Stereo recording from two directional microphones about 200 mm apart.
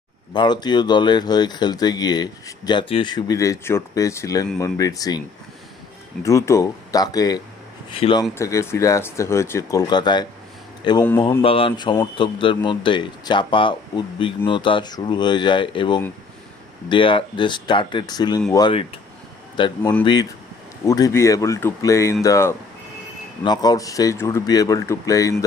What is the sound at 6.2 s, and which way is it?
Speech, 15° left (ahead or behind).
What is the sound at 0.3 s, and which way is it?
Speech, 20° left (ahead or behind).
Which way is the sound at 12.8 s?
25° left (ahead or behind).